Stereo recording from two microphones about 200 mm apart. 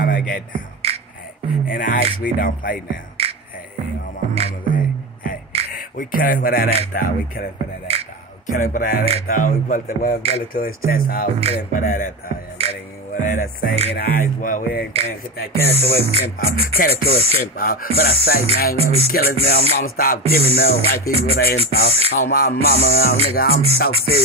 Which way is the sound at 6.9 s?
45° left (ahead or behind).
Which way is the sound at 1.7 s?
45° left (ahead or behind).